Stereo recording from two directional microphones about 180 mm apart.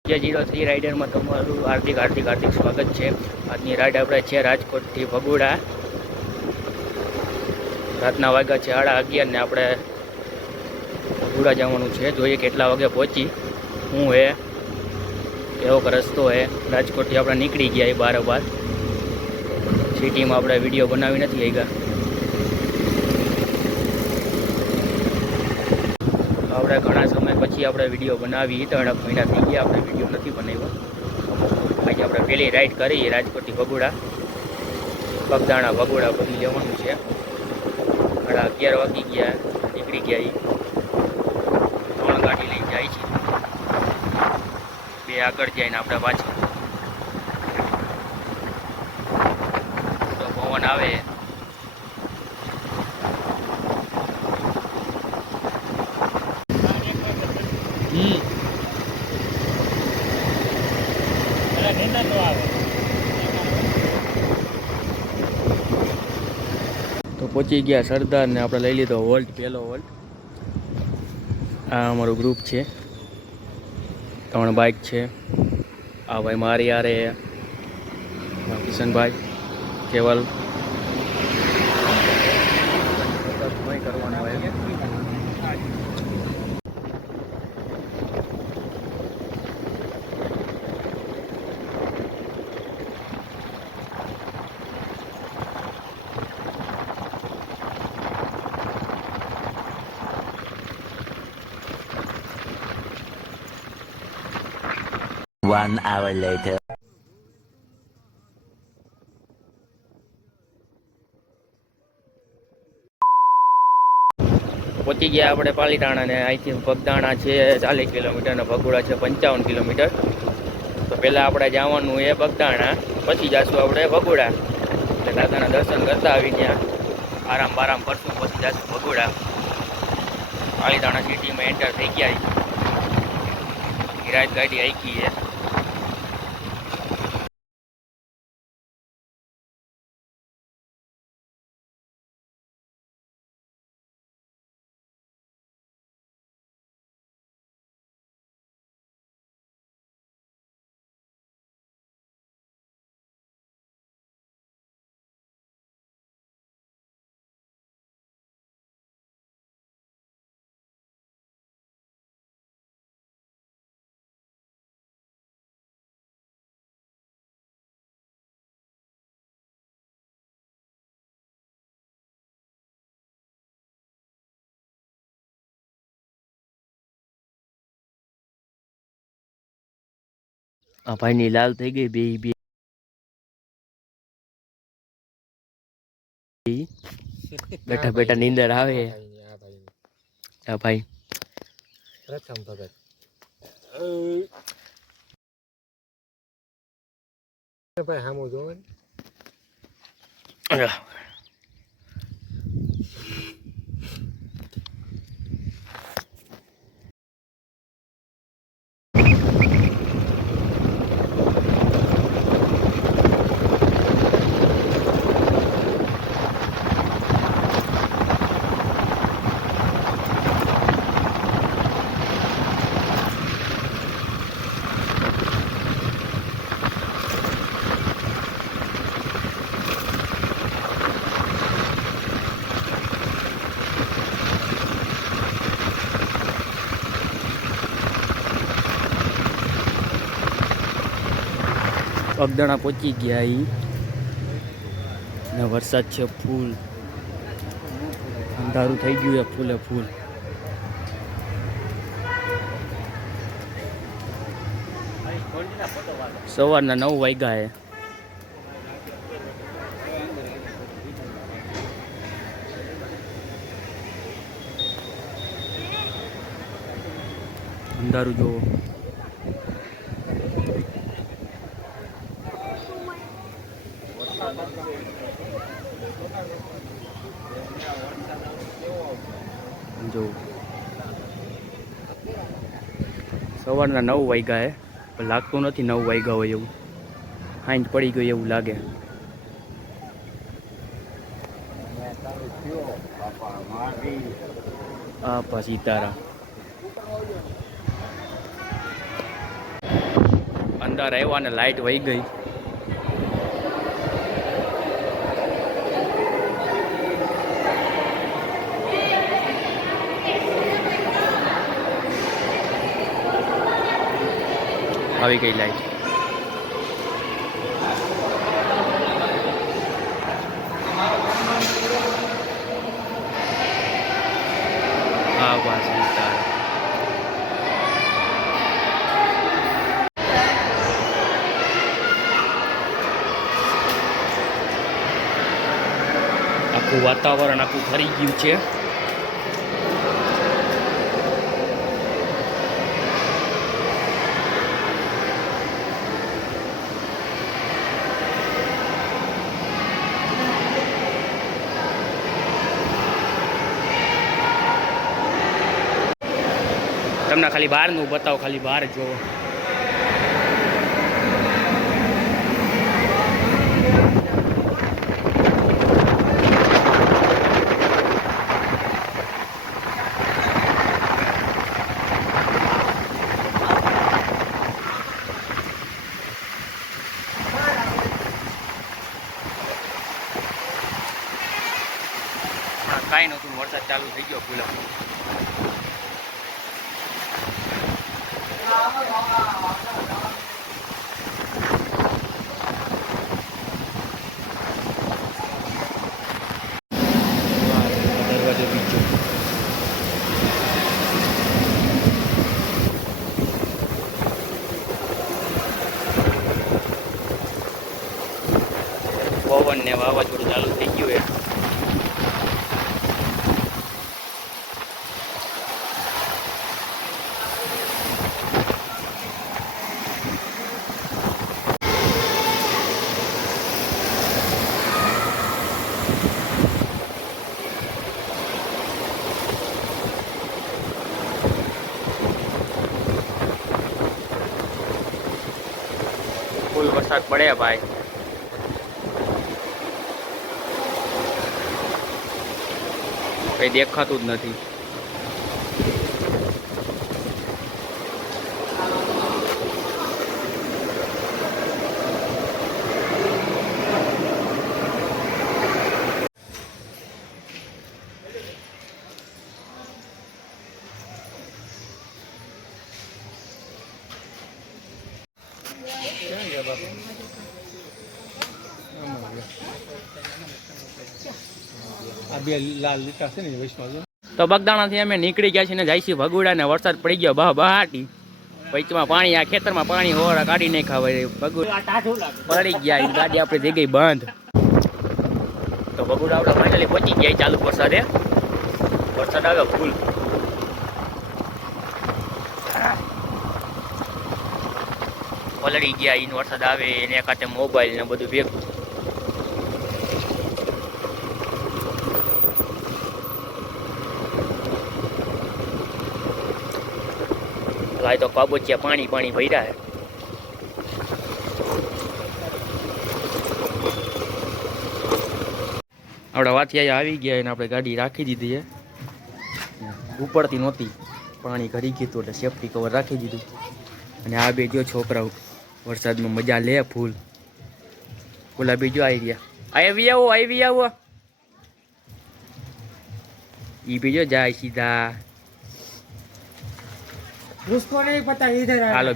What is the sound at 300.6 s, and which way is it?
Speech, 5° right (ahead or behind).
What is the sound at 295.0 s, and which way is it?
Speech, 20° right (ahead or behind).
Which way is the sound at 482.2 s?
5° right (ahead or behind).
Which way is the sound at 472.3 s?
65° left (ahead or behind).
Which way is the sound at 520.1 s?
10° right (ahead or behind).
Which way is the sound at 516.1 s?
5° right (ahead or behind).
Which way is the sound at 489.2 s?
5° right (ahead or behind).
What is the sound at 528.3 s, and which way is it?
Speech, 10° right (ahead or behind).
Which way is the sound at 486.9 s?
Centre (ahead or behind).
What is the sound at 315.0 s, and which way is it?
Speech, 20° right (ahead or behind).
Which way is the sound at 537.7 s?
55° left (ahead or behind).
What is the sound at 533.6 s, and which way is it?
Speech, 5° right (ahead or behind).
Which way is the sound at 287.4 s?
10° right (ahead or behind).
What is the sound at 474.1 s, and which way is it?
A man's voice, 5° right (ahead or behind).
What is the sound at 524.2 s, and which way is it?
Speech, 10° right (ahead or behind).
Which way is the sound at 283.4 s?
15° right (ahead or behind).